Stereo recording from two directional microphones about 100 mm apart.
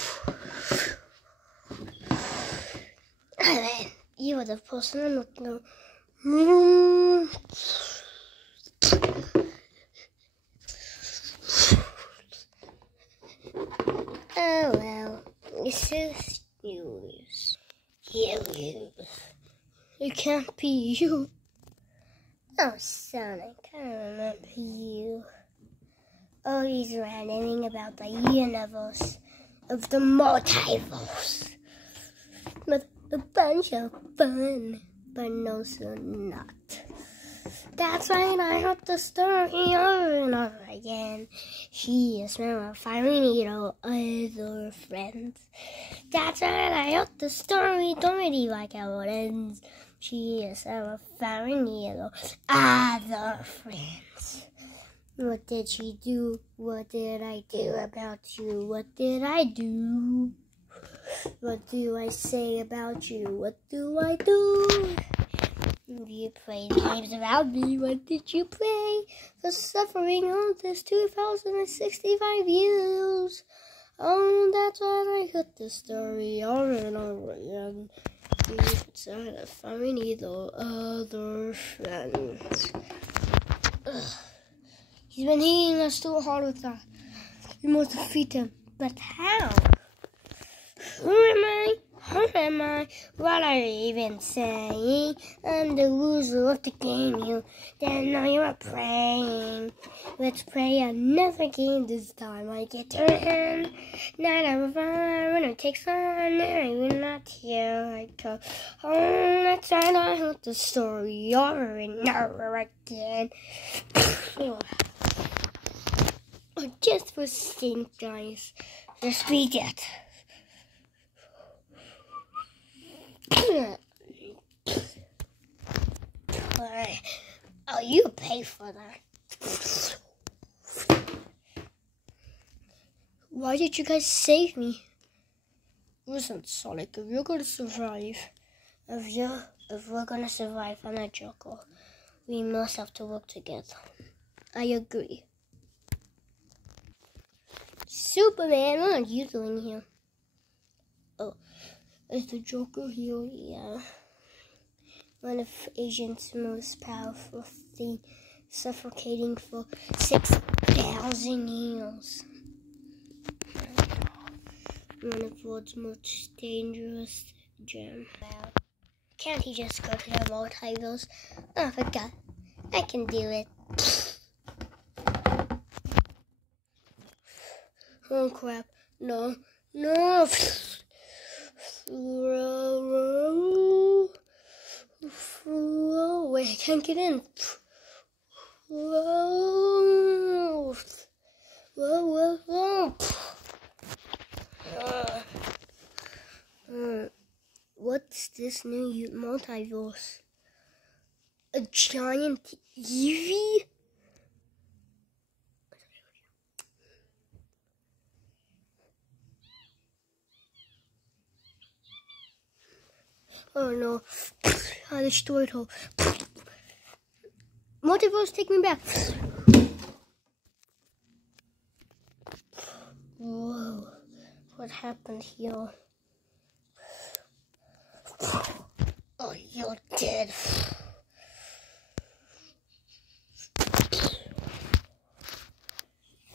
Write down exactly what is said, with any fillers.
Evet. İyi o da posunu unuttum. Oh well, this is news. Yeah, you. It can't be you. Oh, Sonic, I remember you. Always ranting about the universe of the multiverse. With a bunch of fun, but no, so not. That's right, I heard the story over and over again. She is my fiery needle, other friends. That's right, I heard the story, don't really like how it ends. She is a fiery needle, other friends. What did she do? What did I do about you? What did I do? What do I say about you? What do I do? You played games about me. What did you play? For suffering all this two thousand sixty-five years. Oh, that's why I heard this story over and over again. It's not a fiery needle, other friends. Ugh. He's been hitting us too hard with that. We must defeat him. But how? Who am I? Who am I? What are you even saying? I'm the loser of the game. You didn't know you were playing. Let's play another game this time. I get turned. Not a fun. When it takes on, I will not hear. I go. Oh, that's right. I heard the story over and over again. Oh, just for sync, guys. Just read it. Oh, you pay for that. Why did you guys save me? Listen, Sonic, if you're gonna survive, if you're, if we're gonna survive on that Joker, we must have to work together. I agree. Superman, what are you doing here? Oh, is the Joker here? Yeah. One of Asian's most powerful thing, suffocating for six thousand years. One of the world's most dangerous gem. Can't he just go to the multiverse? Oh, I forgot. I can do it. Oh crap! No, no! Wait, I can't get in. Whoa! Whoa! Whoa! Whoa! Uh, uh, what's this new multiverse? A giant Eevee? Oh no, I destroyed her. Multiverse, take me back. Whoa, what happened here? Oh, you're dead.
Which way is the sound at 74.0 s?
40° right (ahead or behind).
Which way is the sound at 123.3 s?
30° right (ahead or behind).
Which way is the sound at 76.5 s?
25° right (ahead or behind).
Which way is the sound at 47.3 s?
15° right (ahead or behind).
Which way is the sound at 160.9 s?
25° right (ahead or behind).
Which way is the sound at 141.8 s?
10° right (ahead or behind).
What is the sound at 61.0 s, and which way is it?
A child's voice, 20° right (ahead or behind).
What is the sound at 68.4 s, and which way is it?
Speech, 25° right (ahead or behind).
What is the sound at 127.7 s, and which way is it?
A woman's voice, 10° right (ahead or behind).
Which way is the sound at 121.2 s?
Centre (ahead or behind).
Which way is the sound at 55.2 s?
35° right (ahead or behind).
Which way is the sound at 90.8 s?
Centre (ahead or behind).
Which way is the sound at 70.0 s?
20° right (ahead or behind).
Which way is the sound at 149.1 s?
10° right (ahead or behind).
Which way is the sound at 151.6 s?
15° right (ahead or behind).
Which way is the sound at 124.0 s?
55° right (ahead or behind).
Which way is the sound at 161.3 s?
15° right (ahead or behind).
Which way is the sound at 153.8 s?
20° right (ahead or behind).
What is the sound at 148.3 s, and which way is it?
Speech, 20° left (ahead or behind).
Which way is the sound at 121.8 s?
5° right (ahead or behind).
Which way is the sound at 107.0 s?
30° right (ahead or behind).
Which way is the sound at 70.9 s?
20° right (ahead or behind).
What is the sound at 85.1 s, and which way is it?
Speech, centre (ahead or behind).